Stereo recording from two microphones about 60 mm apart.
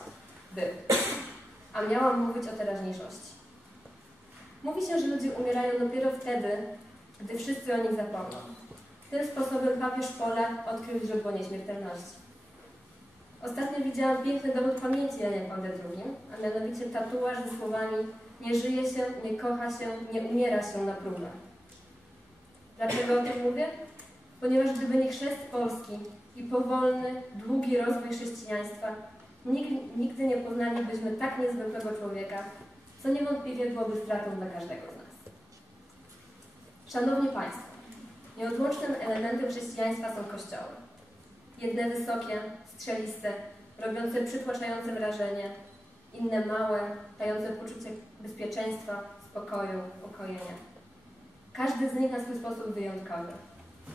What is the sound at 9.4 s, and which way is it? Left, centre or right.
A woman's voice, centre.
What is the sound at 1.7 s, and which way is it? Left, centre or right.
A woman's voice, centre.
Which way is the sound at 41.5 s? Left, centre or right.
Centre.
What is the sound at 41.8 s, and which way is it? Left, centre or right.
A woman's voice, centre.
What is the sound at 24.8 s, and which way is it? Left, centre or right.
A woman's voice, centre.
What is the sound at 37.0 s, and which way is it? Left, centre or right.
A woman's voice, centre.